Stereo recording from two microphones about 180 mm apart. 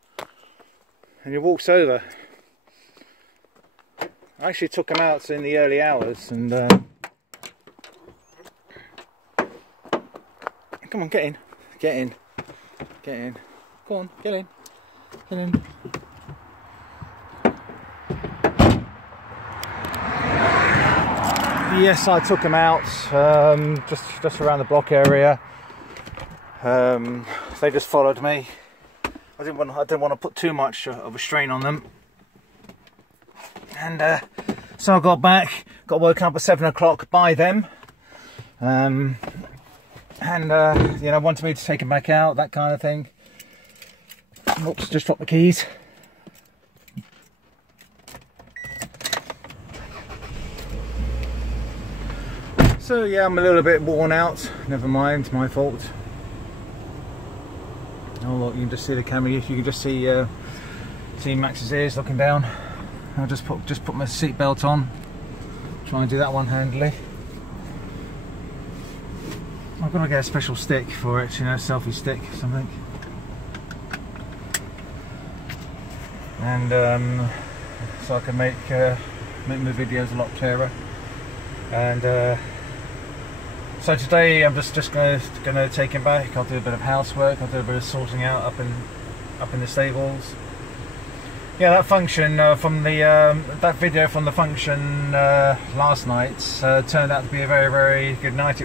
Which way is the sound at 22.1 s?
15° left (ahead or behind).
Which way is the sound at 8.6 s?
65° right (ahead or behind).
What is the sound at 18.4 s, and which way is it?
Door, 35° left (ahead or behind).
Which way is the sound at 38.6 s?
30° right (ahead or behind).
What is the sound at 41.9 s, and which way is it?
Speech, 35° right (ahead or behind).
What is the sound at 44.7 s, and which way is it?
Speech, 35° right (ahead or behind).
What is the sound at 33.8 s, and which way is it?
Speech, 15° left (ahead or behind).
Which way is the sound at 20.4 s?
70° left (ahead or behind).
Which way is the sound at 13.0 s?
45° right (ahead or behind).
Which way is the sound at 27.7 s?
15° right (ahead or behind).